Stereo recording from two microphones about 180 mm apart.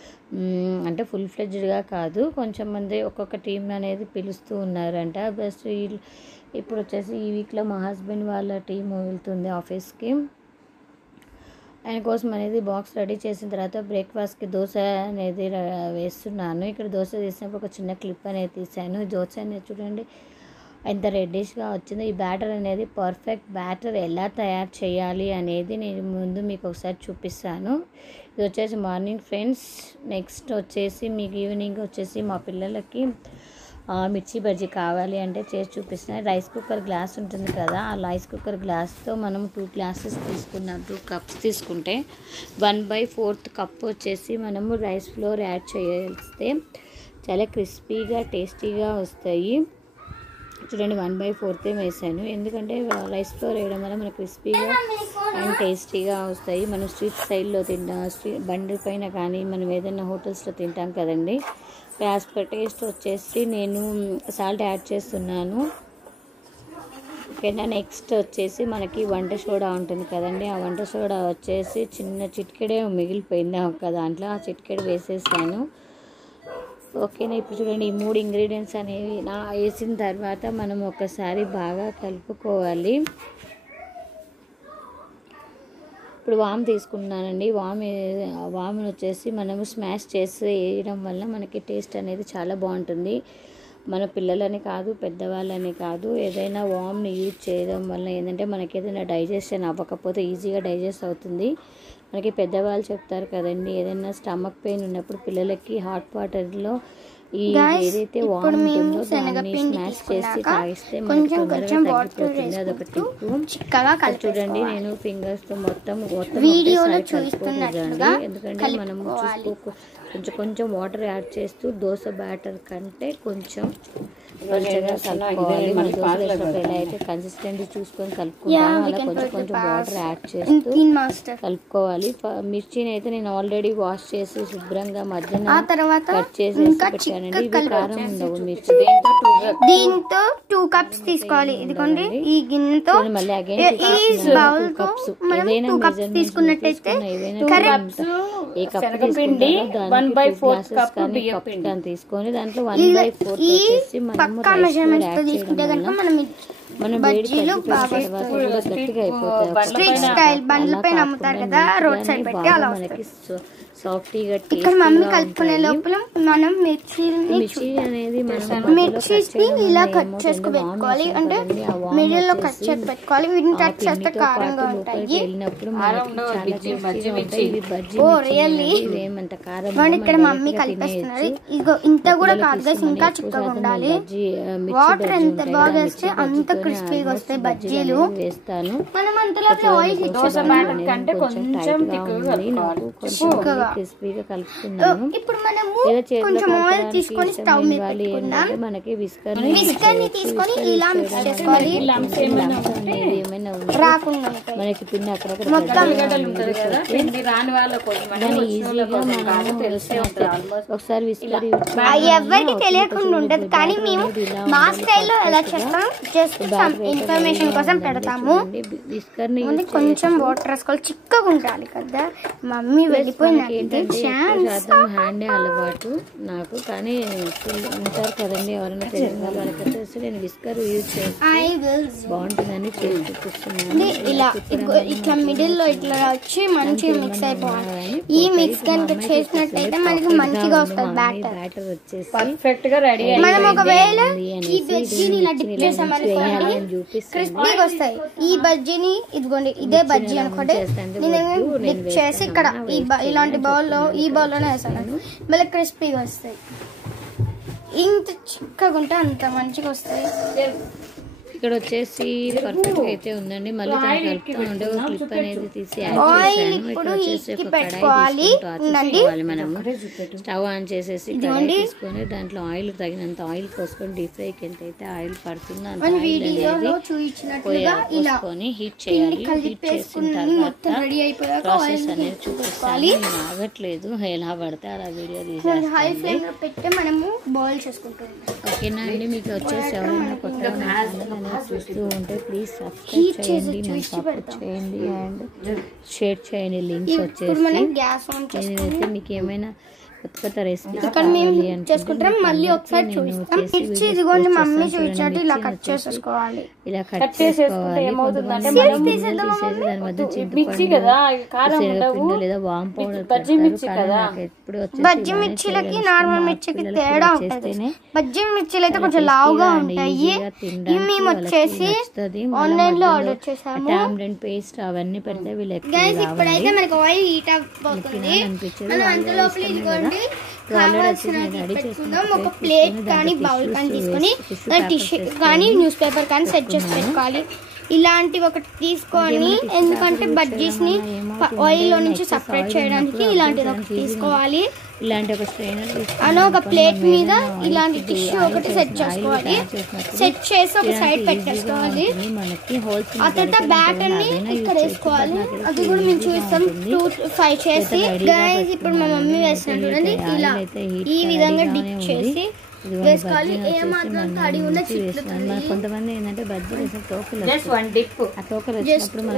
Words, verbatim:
అంటే ఫుల్ ఫ్లెడ్జ్డ్గా కాదు, కొంచెం మంది ఒక్కొక్క టీం అనేది పిలుస్తూ ఉన్నారంట. బస్ ఇప్పుడు వచ్చేసి ఈ వీక్లో మా హస్బెండ్ వాళ్ళ టీం వెళ్తుంది ఆఫీస్కి. ఆయన కోసం అనేది బాక్స్ రెడీ చేసిన తర్వాత బ్రేక్ఫాస్ట్కి దోశ అనేది వేస్తున్నాను. ఇక్కడ దోశ తీసినప్పుడు ఒక చిన్న క్లిప్ అనేది తీసాను. దోశ అనేది చూడండి ఎంత రెడ్డిష్గా వచ్చిందో. ఈ బ్యాటర్ అనేది పర్ఫెక్ట్ బ్యాటర్ ఎలా తయారు చేయాలి అనేది నేను ముందు మీకు ఒకసారి చూపిస్తాను. ఇది వచ్చేసి మార్నింగ్ ఫ్రెండ్స్. నెక్స్ట్ వచ్చేసి మీకు ఈవినింగ్ వచ్చేసి మా పిల్లలకి మిర్చి బజ్జీ కావాలి అంటే చేసి చూపిస్తున్నాను. రైస్ కుక్కర్ గ్లాస్ ఉంటుంది కదా, ఆ రైస్ కుక్కర్ గ్లాస్తో మనం టూ గ్లాసెస్ తీసుకున్నాం, టూ కప్స్ తీసుకుంటే వన్ బై ఫోర్త్ కప్ వచ్చేసి మనము రైస్ ఫ్లోర్ యాడ్ చేస్తే చాలా క్రిస్పీగా టేస్టీగా వస్తాయి. చూడండి వన్ బై ఫోర్తే వేసాను, ఎందుకంటే రైస్ ఫ్లోర్ వేయడం వల్ల మనకు క్రిస్పీగా అండ్ టేస్టీగా వస్తాయి. మనం స్ట్రీట్ స్టైల్లో తింటాం, స్ట్రీట్ బండి పైన కానీ మనం ఏదైనా హోటల్స్లో తింటాం కదండి. యాజ్ పర్ టేస్ట్ వచ్చేసి నేను సాల్ట్ యాడ్ చేస్తున్నాను. ఓకేనా. నెక్స్ట్ వచ్చేసి మనకి వంట సోడా ఉంటుంది కదండి, ఆ వంట సోడా వచ్చేసి చిన్న చిటికెడే మిగిలిపోయింది ఒక దాంట్లో, ఆ చిటికెడు వేసేసాను. ఓకేనా. ఇప్పుడు చూడండి ఈ మూడు ఇంగ్రీడియంట్స్ అనేవి నా వేసిన తర్వాత మనం ఒకసారి బాగా కలుపుకోవాలి. ఇప్పుడు వామ్ తీసుకున్నానండి. వామ్ వామ్ని వచ్చేసి మనము స్మాష్ చేసి వేయడం వల్ల మనకి టేస్ట్ అనేది చాలా బాగుంటుంది. మన పిల్లలని కాదు పెద్దవాళ్ళని కాదు, ఏదైనా వామ్ని యూజ్ చేయడం వల్ల ఏంటంటే మనకి ఏదైనా డైజెషన్ అవ్వకపోతే ఈజీగా డైజెస్ట్ అవుతుంది. మనకి పెద్దవాళ్ళు చెప్తారు కదండి, ఏదైనా స్టమక్ పెయిన్ ఉన్నప్పుడు పిల్లలకి హాట్ వాటర్లో ఈ ఏదైతే వామ్ ఉంటుందో దాన్ని స్మాష్ చేసి తాగిస్తే మనకి తొందరగా తగ్గిపోతుంది. అదొక టిప్. చూడండి నేను ఫింగర్స్తో మొత్తం మొత్తం కలుపుకోకూడదండి, ఎందుకంటే మనం చూసుకో కొంచెం కొంచెం వాటర్ యాడ్ చేస్తూ దోశ బ్యాటర్ కంటే కొంచెం మంచిగా కలుపుకోవాలి. మన దోశ వేసినప్పుడు ఎలా అయితే కన్సిస్టెన్సీ చూసుకొని కలుపుకుంటాము అలా కొంచెం కొంచెం వాటర్ యాడ్ చేస్తూ కలుపుకోవాలి. మిర్చిని అయితే నేను ఆల్రెడీ వాష్ చేసి శుభ్రంగా మధ్యాహ్నం కట్ చేసి పెట్టానండి. ఇవి కారం ఉండవు మిర్చి. దీంతో టూ కప్స్ తీసుకోవాలి. ఇదిగోండి ఈ గిన్నెతో మళ్ళీ అగైన్ కప్స్ ఏదైనా తీసుకున్నట్టయితే ఏ కప్ తీసుకుంటారో వన్ బై ఫోర్త్ కప్ బియ్యం పిండి తీసుకొని దాంట్లో వన్ బై ఫోర్త్ వచ్చేసి మనము రైస్ తీసుకుంటే కనుక మనం మనం బజ్జీలు గట్టిగా అయిపోతాయి. స్ట్రీట్ స్టైల్ బండ్ల పైన అమ్ముతారు కదా, రోడ్ సైడ్ పెట్టి అలా మనకి సాఫ్టీగా ఇక్కడ మమ్మీ కలుపుకునే లోపల మనం మిర్చి మిర్చి అనేది మనం మిర్చిని ఇలా కట్ చేసుకు పెట్టుకోవాలి. అంటే మిడిల్ లో కట్ చేసి పెట్టుకోవాలి. వీటిని కట్ చేస్తే కారంగా ఉంటాయి. ఓ రియల్లీ మనం ఇక్కడ మమ్మీ కలిపేస్తున్నారు. ఇగో ఇంత కూడా కాదు గైస్, ఇంకా చిక్కగా ఉండాలి. వాటర్ ఎంత బాగా వేస్తే అంత క్రిస్పీగా వస్తాయి బజ్జీలు. వేస్తాను మనం అంతలోకి ఆయిల్ దోశ బ్యాటర్ కంటే కొంచెం చిక్కగా క్రిస్పీగా కలుపుతున్నాను. ఇప్పుడు మనము కొంచెం ఆయిల్ తీసుకొని స్టవ్ మీద పెట్టుకుందాం. మనకి విస్కర్ విస్కర్ ని తీసుకొని ఇలా మిక్స్ చేసుకోవాలి. ఏమైనా రాకుండా మనకి పిండి అక్కడక్కడ గడ్డలు ఉంటది కదా, పిండి రాని వాళ్ళ కోసం మనం ఈజీగా మనం తెలిసే ఉంటది. ఒకసారి విస్కర్ ఎవరికి తెలియకుండా ఉంటది, కానీ మేము మా స్టైల్లో ఎలా చేస్తాం జస్ట్ ఇన్ఫర్మేషన్ కోసం పెడతాము. విస్కర్ ని కొంచెం వాటర్ వేసుకోవాలి, చిక్కగా ఉండాలి కదా. మమ్మీ వెళ్ళిపోయినా హ్యాండే అలవాటు నాకు, కానీ ఉంటారు కదండి ఎవరైనా తెలియని వాళ్ళకైతే నేను విస్కర్ యూజ్ చేసి బాగుంటుందని చేసి చూపిస్తున్నాను. ఇలా ఇట్లా మిడిల్ లో ఇట్లా వచ్చి మంచిగా మిక్స్ అయిపోవాలి. ఈ మిక్స్ కనుక చేసినట్టయితే మనకి మంచిగా వస్తుంది బ్యాటర్. బ్యాటర్ వచ్చేసి పర్ఫెక్ట్ గా రెడీ. మనం ఒకవేళ ఈ బజ్జీని ఇలా డిప్ చేసామనుకోండి క్రిస్పీగా వస్తాయి. ఈ బజ్జీని ఇదిగోండి ఇదే బజ్జీ అనుకోండి, నేను డిప్ చేసి ఇక్కడ ఈ ఇలాంటి బౌల్ లో ఈ బౌల్ లోనే వేసాను, మళ్ళీ క్రిస్పీగా వస్తాయి. ఇంత చిక్కగా ఉంటే అంత మంచిగా వస్తాయి. ఇక్కడ వచ్చేసి పర్ఫెక్ట్ అయితే ఉందండి. మళ్ళీ కలుపుతూ ఉండే ఒక క్లిప్ అనేది తీసి ఆయిల్ ఇప్పుడు పెట్టుకోవాలి. మనము స్టవ్ ఆన్ చేసేసి తీసుకొని దాంట్లో ఆయిల్ తగినంత ఆయిల్ పోసుకొని డీప్ ఫ్రైకి ఎంతైతే ఆయిల్ పడుతుందో అంత ఆయిల్ అనేది పోసుకొని హీట్ చేయాలి. హీట్ చేసిన తర్వాత ప్రాసెస్ అనేది చూపిస్తాను. ఆగట్లేదు, ఎలా పడితే అలా వీడియో తీసేస్తాను. ఓకేనా అండి. మీకు వచ్చేసి ఎవరైనా కొత్త చూస్తూ ఉంటే ప్లీజ్ సబ్స్క్రైబ్ చేయండి, నన్ను సపోర్ట్ చేయండి అండ్ షేర్ చేయండి. లింక్స్ వచ్చేసి నేనైతే మీకు ఏమైనా కొత్త కొత్త రెసిపీస్ కావాలి అంటే మళ్ళీ ఒకసారి చూపిస్తాం. ఇదిగోండి మమ్మీ చూపించాడు ఇలా కట్ చేసుకోవాలి. ఇలా కట్ చేసుకోవాలి. ఏమవుతుందంటే మనం తీసేసి దాని మధ్య చింతపండు కదా కారం ఉండవు లేదా వామ్ పౌడర్ బజ్జీ మిర్చి కదా. ఇప్పుడు వచ్చేసి బజ్జీ మిర్చిలకి నార్మల్ మిర్చికి తేడా ఉంటది. బజ్జీ మిర్చిలు అయితే కొంచెం లావుగా ఉంటాయి. ఇవి మేము వచ్చేసి ఆన్లైన్ లో ఆర్డర్ చేసాము. టామరిన్ పేస్ట్ అవన్నీ పెడితే వీళ్ళు గైస్ ఇప్పుడైతే మనకి ఆయిల్ హీట్ అయిపోతుంది. మనం అంతలోపల ఇదిగోండి ఒక ప్లేట్ కానీ బౌల్ కానీ తీసుకొని టిష్యూ కానీ న్యూస్ పేపర్ కానీ సెట్ చేసి పెట్టుకోవాలి. ఇలాంటివి ఒకటి తీసుకొని, ఎందుకంటే బజ్జీస్ ని ఆయిల్ లో నుంచి సపరేట్ చేయడానికి ఇలాంటిది ఒకటి తీసుకోవాలి. ఇలాంటి ఒక స్ట్రైనర్ అలా ఒక ప్లేట్ మీద ఇలాంటి టిష్యూ ఒకటి సెట్ చేసుకోవాలి. సెట్ చేసి ఒక సైడ్ పెట్టేసుకోవాలి. ఆ తర్వాత బ్యాటర్ ని ఇక్కడ వేసుకోవాలి. అది కూడా మేము చూస్తాం టూ ఫైవ్ చేసి. గైస్ ఇప్పుడు మా మమ్మీ వేసినట్టు చూడండి, ఇలా ఈ విధంగా డిప్ చేసి వేసుకోవాలి. ఏమాత్రం తడి ఉన్న చిక్కుతుంది. కొంతమంది ఏంటంటే బజ్జీ వేసిన తోకలు, ఆ తోకలు వచ్చినప్పుడు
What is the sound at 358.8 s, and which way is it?
A child's voice, 25° right (ahead or behind).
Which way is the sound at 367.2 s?
15° left (ahead or behind).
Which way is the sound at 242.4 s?
Centre (ahead or behind).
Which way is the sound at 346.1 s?
30° right (ahead or behind).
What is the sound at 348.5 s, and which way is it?
A woman's voice, 30° right (ahead or behind).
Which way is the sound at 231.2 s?
55° right (ahead or behind).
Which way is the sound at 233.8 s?
35° right (ahead or behind).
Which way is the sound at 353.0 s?
40° right (ahead or behind).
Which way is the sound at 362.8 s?
60° right (ahead or behind).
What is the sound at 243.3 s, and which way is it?
A woman's voice, 15° right (ahead or behind).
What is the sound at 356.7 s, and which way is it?
A child's voice, 35° right (ahead or behind).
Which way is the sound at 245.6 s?
30° right (ahead or behind).